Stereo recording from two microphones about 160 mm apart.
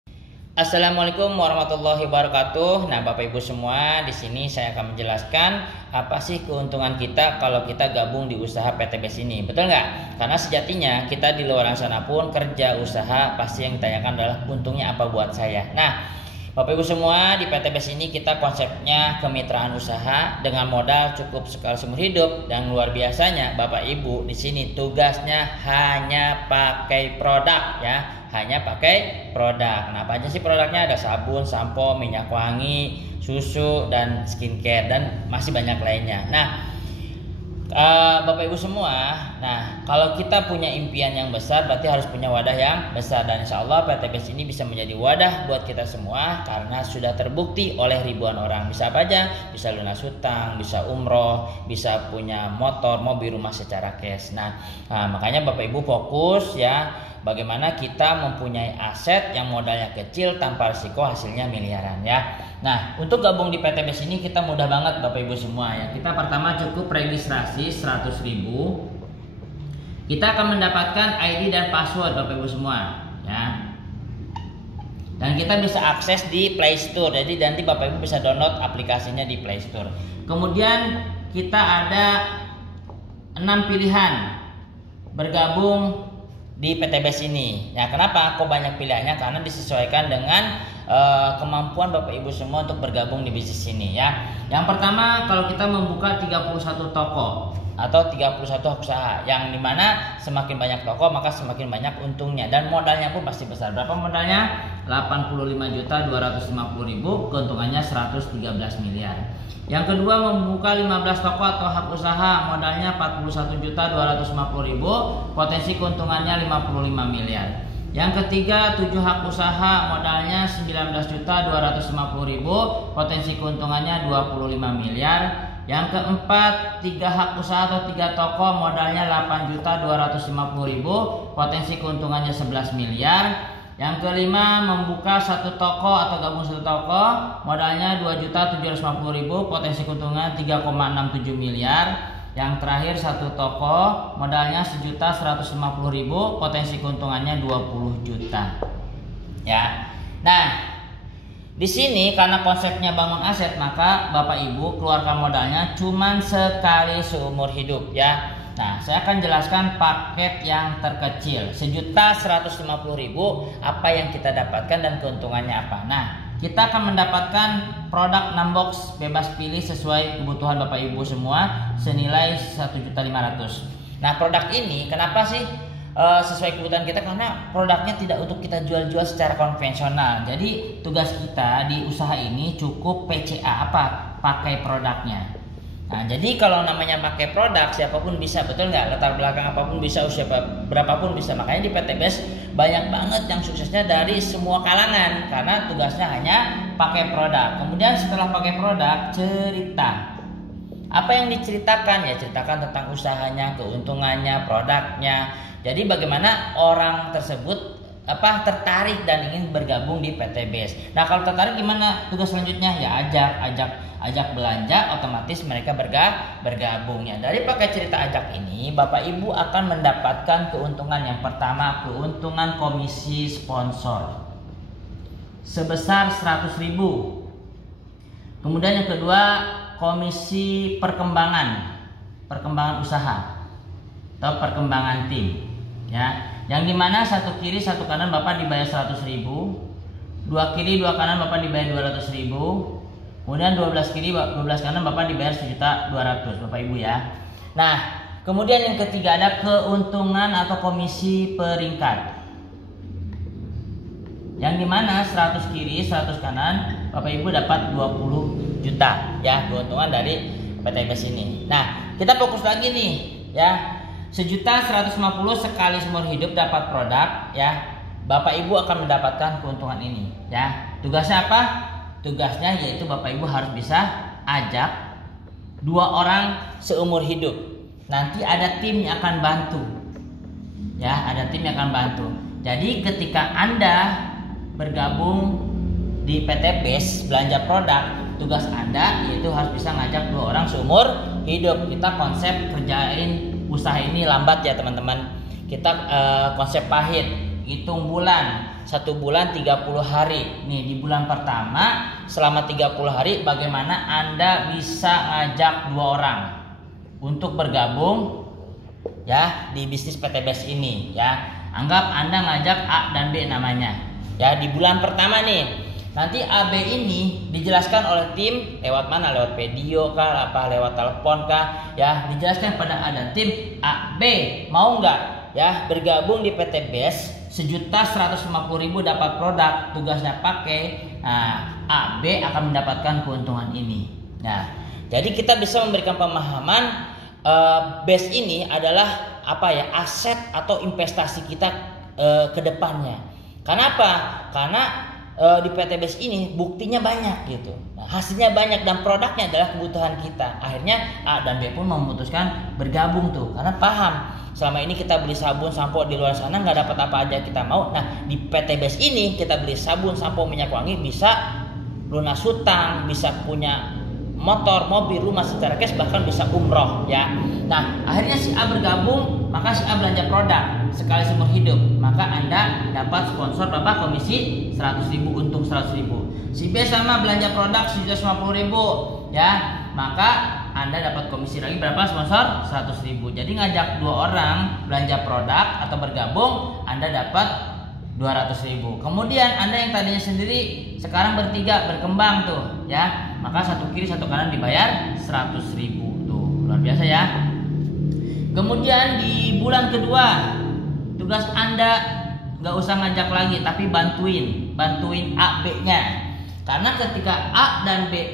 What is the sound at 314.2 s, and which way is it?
A man's voice, 40° right (ahead or behind).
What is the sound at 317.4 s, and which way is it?
A man's voice, 35° right (ahead or behind).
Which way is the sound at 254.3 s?
Centre (ahead or behind).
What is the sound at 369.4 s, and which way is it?
Speech, 30° right (ahead or behind).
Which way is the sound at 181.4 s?
35° right (ahead or behind).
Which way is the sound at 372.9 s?
5° right (ahead or behind).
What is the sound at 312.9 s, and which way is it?
Music, 5° right (ahead or behind).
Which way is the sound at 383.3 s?
10° right (ahead or behind).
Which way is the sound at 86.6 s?
45° right (ahead or behind).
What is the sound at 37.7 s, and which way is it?
Mantra, 45° right (ahead or behind).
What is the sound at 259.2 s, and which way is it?
Speech, 40° right (ahead or behind).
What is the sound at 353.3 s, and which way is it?
A man's voice, 30° right (ahead or behind).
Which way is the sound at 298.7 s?
45° right (ahead or behind).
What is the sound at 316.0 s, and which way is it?
A man's voice, 35° right (ahead or behind).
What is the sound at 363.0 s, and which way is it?
Speech, 45° right (ahead or behind).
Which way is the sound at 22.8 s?
45° right (ahead or behind).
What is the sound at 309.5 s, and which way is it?
A man's voice, 40° right (ahead or behind).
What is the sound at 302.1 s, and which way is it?
A man's voice, 45° right (ahead or behind).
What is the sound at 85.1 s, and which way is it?
Speech, 30° right (ahead or behind).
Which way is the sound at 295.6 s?
40° right (ahead or behind).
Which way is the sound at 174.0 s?
50° right (ahead or behind).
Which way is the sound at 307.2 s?
5° right (ahead or behind).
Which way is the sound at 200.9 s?
45° right (ahead or behind).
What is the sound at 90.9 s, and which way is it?
A man's voice, 45° right (ahead or behind).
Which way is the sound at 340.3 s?
45° right (ahead or behind).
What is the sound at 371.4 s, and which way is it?
Speech, 30° right (ahead or behind).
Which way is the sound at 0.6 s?
50° right (ahead or behind).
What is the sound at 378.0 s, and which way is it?
Speech, 25° right (ahead or behind).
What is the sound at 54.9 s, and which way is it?
A man's voice, 45° right (ahead or behind).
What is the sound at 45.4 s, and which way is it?
A man's voice, 45° right (ahead or behind).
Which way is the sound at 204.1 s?
50° right (ahead or behind).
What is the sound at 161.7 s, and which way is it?
A man's voice, 40° right (ahead or behind).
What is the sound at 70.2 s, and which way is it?
A man's voice, 30° right (ahead or behind).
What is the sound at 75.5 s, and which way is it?
Speech, 30° right (ahead or behind).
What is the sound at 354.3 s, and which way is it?
A man's voice, 45° right (ahead or behind).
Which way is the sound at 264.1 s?
30° right (ahead or behind).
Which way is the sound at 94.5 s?
30° right (ahead or behind).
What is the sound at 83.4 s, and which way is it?
Speech, 30° right (ahead or behind).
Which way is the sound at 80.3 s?
30° right (ahead or behind).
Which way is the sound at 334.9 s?
45° right (ahead or behind).